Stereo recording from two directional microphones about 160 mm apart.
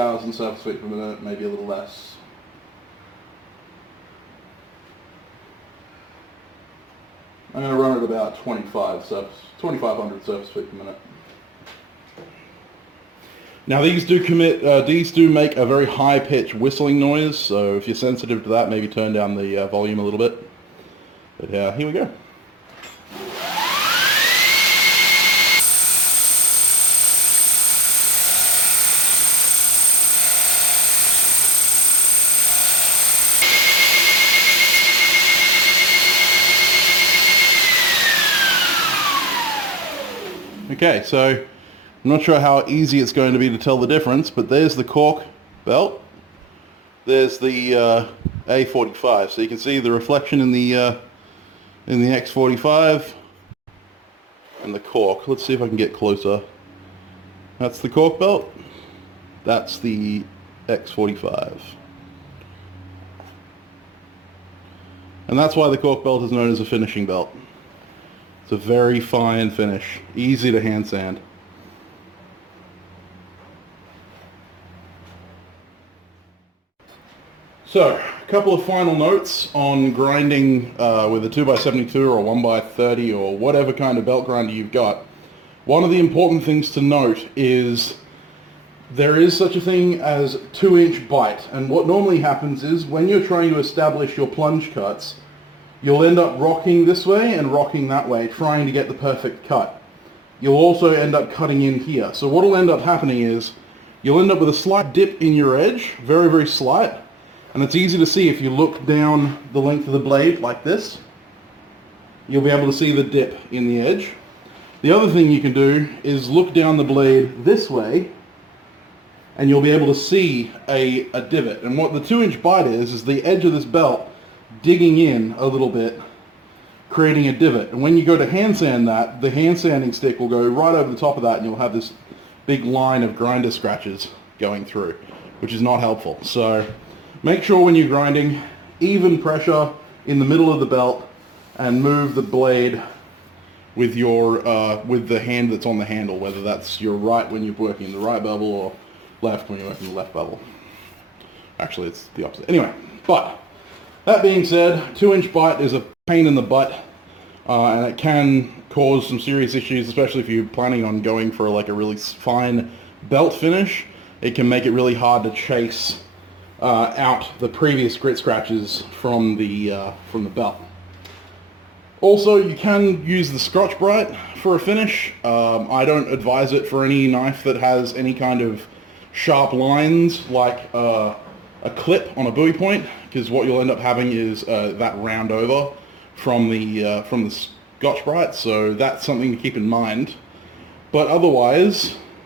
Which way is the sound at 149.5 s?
35° right (ahead or behind).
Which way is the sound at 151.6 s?
45° right (ahead or behind).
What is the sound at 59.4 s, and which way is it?
Speech, 50° right (ahead or behind).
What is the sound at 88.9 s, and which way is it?
A man's voice, 35° right (ahead or behind).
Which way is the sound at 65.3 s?
50° right (ahead or behind).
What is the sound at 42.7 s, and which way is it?
Speech, 45° right (ahead or behind).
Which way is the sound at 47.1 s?
45° right (ahead or behind).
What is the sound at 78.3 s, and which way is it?
Speech, 45° right (ahead or behind).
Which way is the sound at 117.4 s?
20° right (ahead or behind).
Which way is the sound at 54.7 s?
45° right (ahead or behind).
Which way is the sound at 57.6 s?
45° right (ahead or behind).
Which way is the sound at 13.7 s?
45° right (ahead or behind).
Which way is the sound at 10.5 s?
30° right (ahead or behind).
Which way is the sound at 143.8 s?
50° right (ahead or behind).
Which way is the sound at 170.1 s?
35° right (ahead or behind).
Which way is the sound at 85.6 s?
45° right (ahead or behind).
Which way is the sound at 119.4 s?
25° right (ahead or behind).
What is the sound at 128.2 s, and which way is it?
Speech, 35° right (ahead or behind).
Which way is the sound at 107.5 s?
45° right (ahead or behind).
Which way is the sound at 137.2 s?
40° right (ahead or behind).